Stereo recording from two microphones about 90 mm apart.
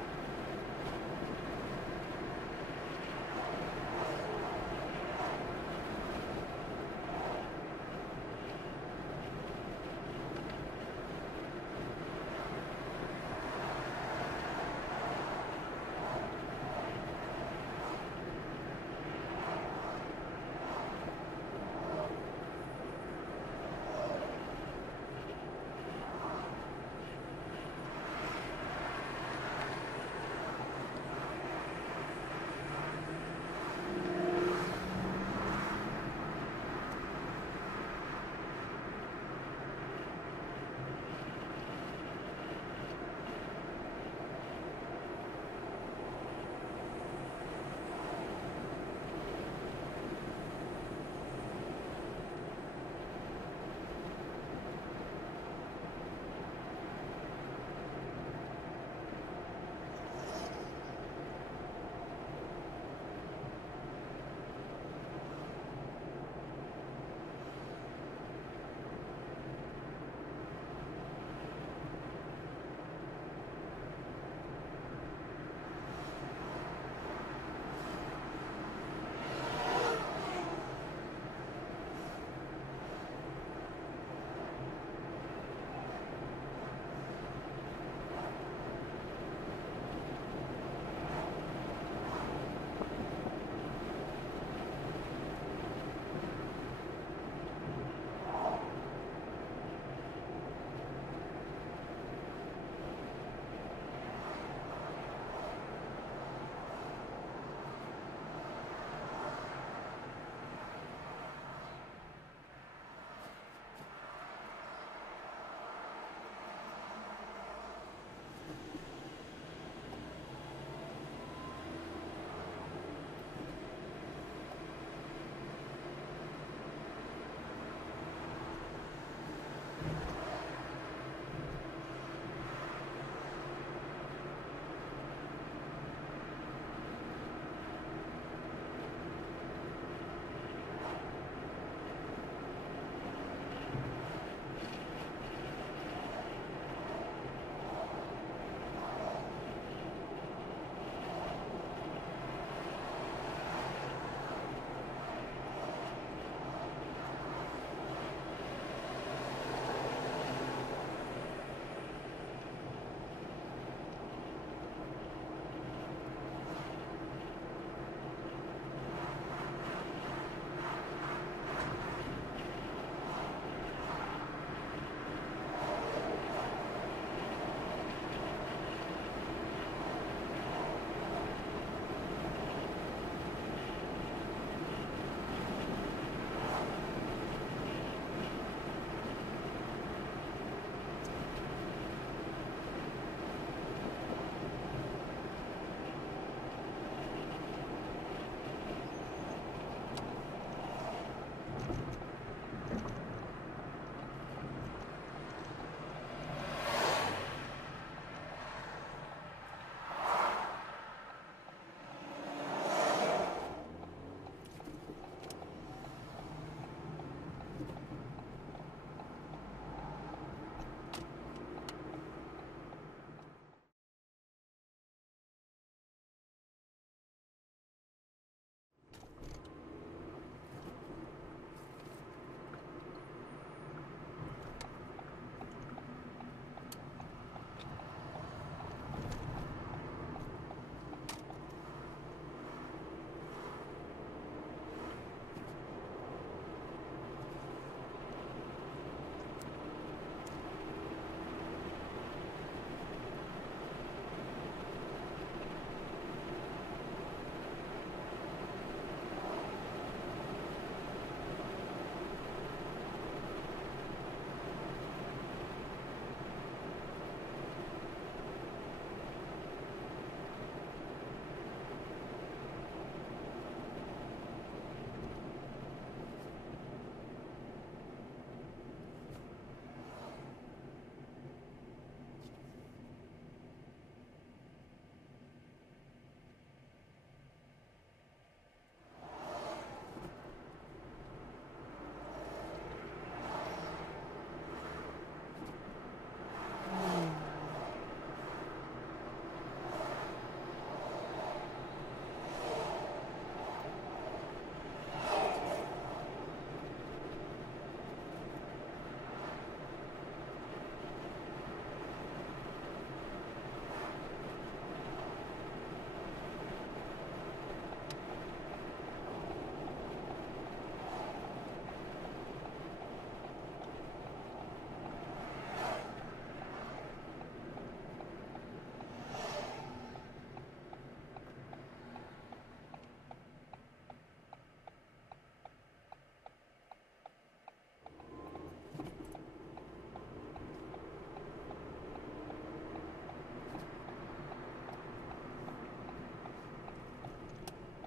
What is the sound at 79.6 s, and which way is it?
Vehicle, 40° right (ahead or behind).